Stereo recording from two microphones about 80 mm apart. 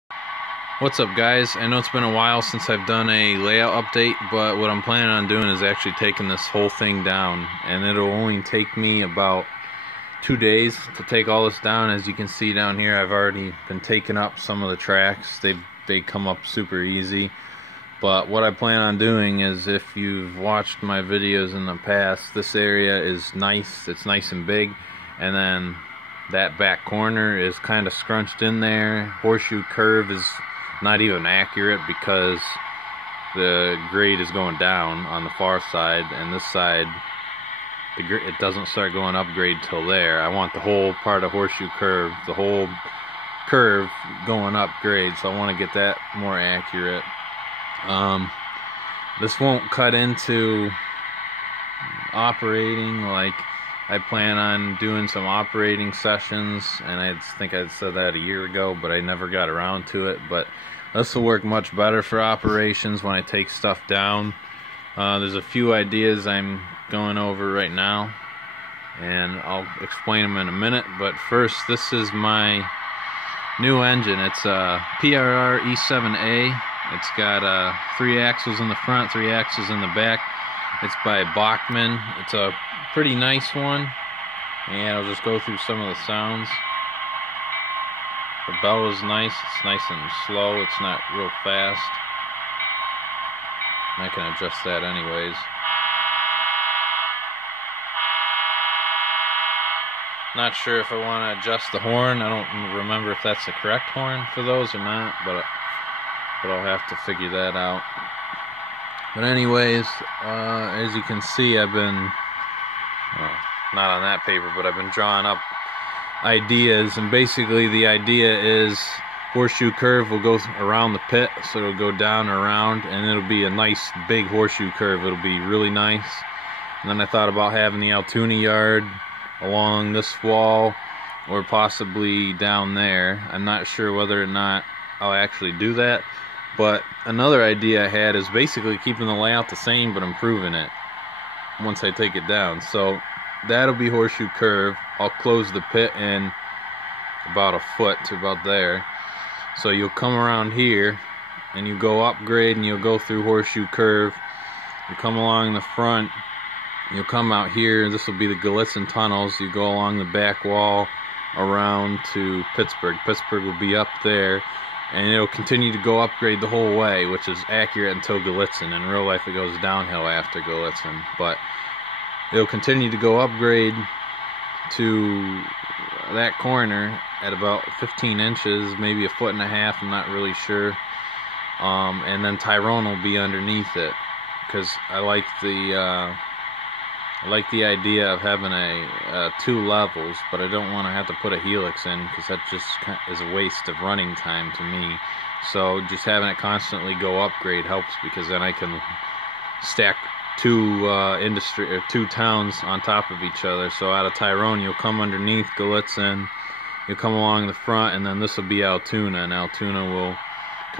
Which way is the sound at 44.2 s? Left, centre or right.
Right.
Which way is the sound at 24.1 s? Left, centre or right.
Right.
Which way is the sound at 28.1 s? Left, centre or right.
Right.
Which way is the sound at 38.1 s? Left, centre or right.
Right.